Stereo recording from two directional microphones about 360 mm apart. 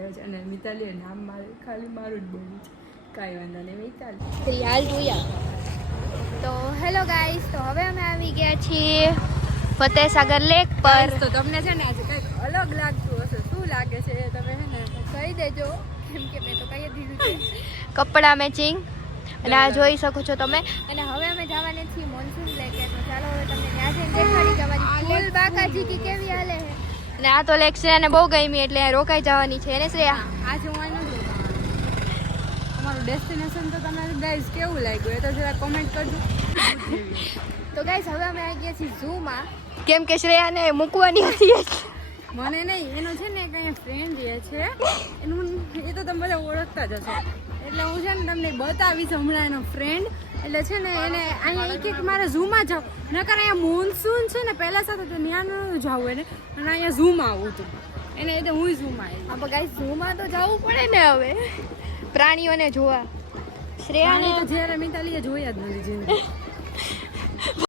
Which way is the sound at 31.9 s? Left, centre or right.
Right.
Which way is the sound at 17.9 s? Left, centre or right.
Centre.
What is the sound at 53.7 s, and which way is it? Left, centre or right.
A woman's voice, centre.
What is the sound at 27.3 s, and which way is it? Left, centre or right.
Speech, centre.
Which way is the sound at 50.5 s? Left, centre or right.
Centre.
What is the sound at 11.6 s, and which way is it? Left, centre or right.
Speech, left.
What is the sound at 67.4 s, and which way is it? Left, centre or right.
Gasp, centre.